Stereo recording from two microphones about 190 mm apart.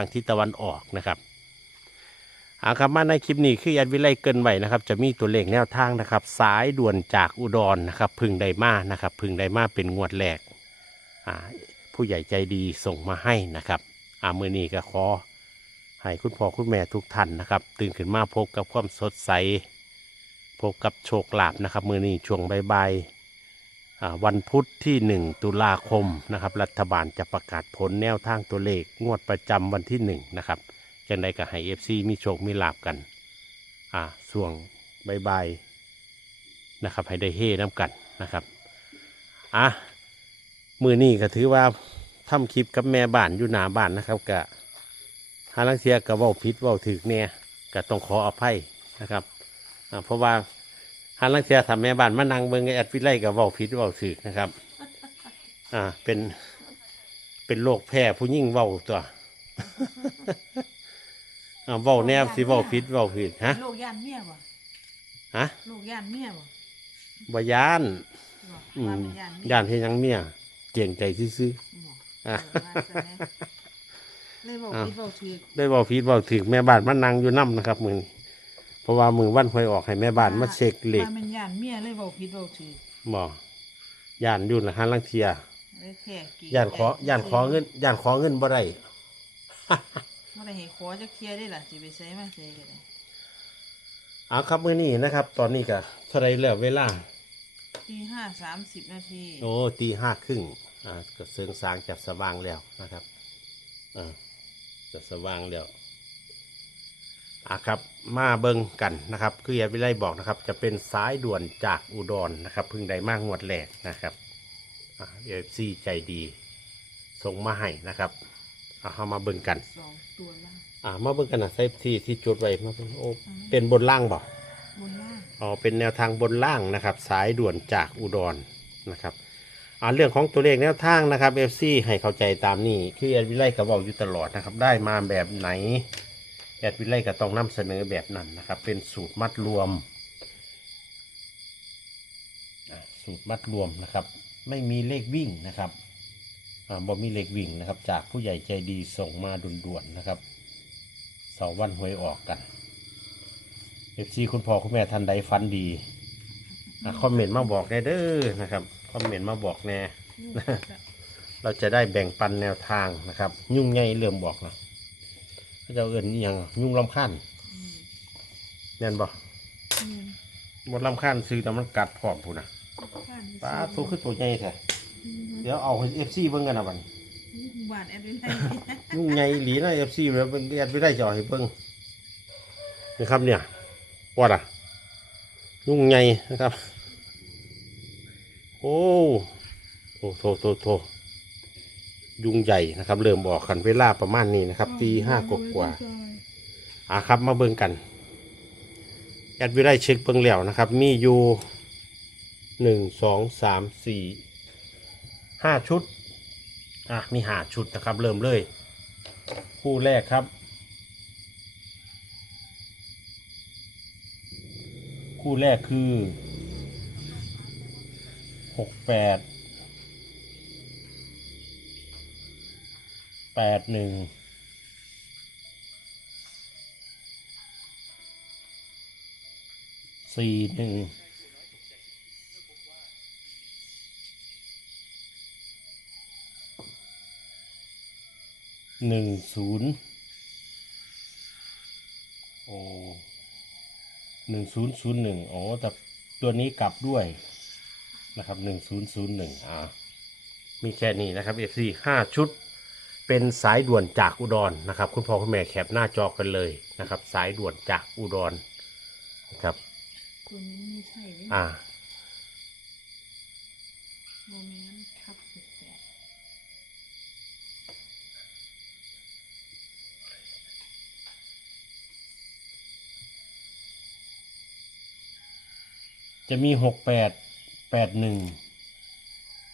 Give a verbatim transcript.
ทางทิศตะวันออกนะครับอาครับมาในคลิปนี้คือแอดวิไลเกินไว้นะครับจะมีตัวเลขแนวทางนะครับสายด่วนจากอุดรนะครับพึ่งไดมานะครับพึ่งไดมาเป็นงวดแรกอ่าผู้ใหญ่ใจดีส่งมาให้นะครับอ่ามือนี้ก็ขอให้คุณพ่อคุณแม่ทุกท่านนะครับตื่นขึ้นมาพบกับความสดใสพบกับโชคลาภนะครับมือนี้ช่วงบ่ายๆวันพุธที่หนึ่งตุลาคมนะครับรัฐบาลจะประกาศผลแนวทางตัวเลขงวดประจำวันที่หนึ่งนะครับจังใดก็ให้เอฟซีมีโชคมีลาภกันอ่าช่วงบ่ายๆนะครับให้ได้เฮ่น้ำกันนะครับอ่ะมือนี้ก็ถือว่าทำคลิปกับแม่บ้านอยู่หน้าบ้านนะครับกะฮาลังเทียกับว่าพิษว่าถึกเนี่ยก็ต้องขออภัยนะครับอ่าเพราะว่าฮาลังเทียทำแม่บ้านมานั่งเบิ่งแอดวิไลกับว่าพิษว่าถึกนะครับอ่าเป็นเป็นโรคแพ้ผู้ยิ่งว่าตัวอ่าว่าแนวสิว่าพิษว่าผิดฮะโรคย่านเมียบ่ฮะโรคย่านเมียบ่บ่ย่านอืมย่านที่ยังเมียเจียงใจซื่อๆอ่าได้บอกพิษบอกถือได้บอกพิษบอกถือแม่บ้านมานั่งอยู่น้ำนะครับมือเพราะว่ามือวันหวยออกให้แม่บ้านมาเช็คเหล็กมันย่านเมียเลยบอกพิษบอกถือบ่ย่านอยู่นะฮะลังเทียย่านขอย่านขอเงินย่านขอเงินบ่ได้บ่ได้ให้ขอจะเคลียร์ได้ล่ะสิไปใช้มาใช้กันได้เอาครับมื้อนี้นะครับตอนนี้ก็เท่าไรแล้วเวลาตีห้าสามสิบนาทีโอ้ตีห้าครึ่งอ่าก็เสริงสางจับสว่างแล้วนะครับอ่าจับสว่างแล้วอ่ะครับมาเบิ่งกันนะครับคือแอดวิไลบอกนะครับจะเป็นสายด่วนจากอุดรนะครับพึ่งได้มากงวดแรกนะครับอ่าเอฟซีใจดีส่งมาให้นะครับอ่าเข้ามาเบิ่งกันสองตัวล่างอ่ามาเบิ่งกันนะไซส์ที่ที่จุดไว้มาเป็นโอ้เป็นบนล่างบ่บนล่างอ๋อเป็นแนวทางบนล่างนะครับสายด่วนจากอุดรนะครับอ่าเรื่องของตัวเลขแนวทางนะครับเอฟซีให้เข้าใจตามนี้คือแอดวิไลก็บอกอยู่ตลอดนะครับได้มาแบบไหนแอดวิไลก็ต้องนำเสนอแบบนั้นนะครับเป็นสูตรมัดรวมสูตรมัดรวมนะครับไม่มีเลขวิ่งนะครับอ่าบ่มีเลขวิ่งนะครับจากผู้ใหญ่ใจดีส่งมาด่วนๆนะครับเสาร์วันหวยออกกันเอฟซีคุณพ่อคุณแม่ท่านใดฟันดีคอมเมนต์มาบอกแน่เด้อนะครับคอมเมนต์มาบอกแน่เราจะได้แบ่งปันแนวทางนะครับยุ่งใหญ่เริ่มบอกนะเขาจะเอื่นอย่างยุ่งลำคันแน่นบอกบนลำคันซื้อแต่มันกัดพร้อมพูนะปลาตัวขึ้นตัวใหญ่แท้เดี๋ยวเอาเอฟซีเบิ้งกันนะบันหวานแอดวิไลยุ่งใหญ่หลีนะเอฟซีแล้วเป็นแอดวิไลจ่อให้เบิ้งนะครับเนี่ยว่าล่ะยุ่งใหญ่นะครับโอ้โถโถโถโถยุงใหญ่นะครับเริ่มบอกขันเวลาประมาณนี้นะครับตีห้ากกว่าอ่ะครับมาเบิ่งกันแอดวิไลเช็คเบิ่งแล้วนะครับมีอยู่หนึ่งสองสามสี่ห้าชุดอ่ะมีห้าชุดนะครับเริ่มเลยคู่แรกครับคู่แรกคือหกแปดแปดหนึ่งสี่หนึ่งหนึ่งศูนย์โอ้หนึ่งศูนย์ศูนย์หนึ่งโอ้แต่ตัวนี้กลับด้วยนะครับหนึ่งศูนย์ศูนย์หนึ่งอ่ามีแค่นี้นะครับเอฟซีห้าชุดเป็นสายด่วนจากอุดรนะครับคุณพ่อคุณแม่แคปหน้าจอกันเลยนะครับสายด่วนจากอุดรนะครับตัวนี้ไม่ใช่เลยอ่าโมเมนต์ครับจะมีหกแปดแปดหนึ่ง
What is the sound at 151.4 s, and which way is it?
A man's voice, 40° left (ahead or behind).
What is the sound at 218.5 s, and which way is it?
Speech, 35° left (ahead or behind).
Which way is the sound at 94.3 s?
20° left (ahead or behind).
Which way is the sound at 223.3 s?
40° left (ahead or behind).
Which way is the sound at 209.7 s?
25° left (ahead or behind).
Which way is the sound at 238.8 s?
40° left (ahead or behind).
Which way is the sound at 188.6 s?
Centre (ahead or behind).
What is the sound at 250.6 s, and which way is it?
Speech, 15° left (ahead or behind).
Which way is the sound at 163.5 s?
35° left (ahead or behind).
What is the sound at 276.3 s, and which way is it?
Speech, 40° left (ahead or behind).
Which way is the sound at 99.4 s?
30° left (ahead or behind).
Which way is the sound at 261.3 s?
15° right (ahead or behind).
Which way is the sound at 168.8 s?
15° left (ahead or behind).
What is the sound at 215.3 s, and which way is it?
Speech, 35° left (ahead or behind).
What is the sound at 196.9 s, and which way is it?
Speech, 10° right (ahead or behind).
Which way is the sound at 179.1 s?
20° right (ahead or behind).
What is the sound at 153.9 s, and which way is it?
A man's voice, 35° left (ahead or behind).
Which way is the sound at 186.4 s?
Centre (ahead or behind).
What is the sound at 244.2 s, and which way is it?
Speech, 45° left (ahead or behind).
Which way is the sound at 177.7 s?
50° left (ahead or behind).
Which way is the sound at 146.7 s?
40° left (ahead or behind).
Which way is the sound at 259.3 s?
20° right (ahead or behind).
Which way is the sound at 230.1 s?
35° left (ahead or behind).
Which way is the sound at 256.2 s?
10° right (ahead or behind).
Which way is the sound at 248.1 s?
35° left (ahead or behind).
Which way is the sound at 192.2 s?
Centre (ahead or behind).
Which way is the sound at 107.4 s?
10° left (ahead or behind).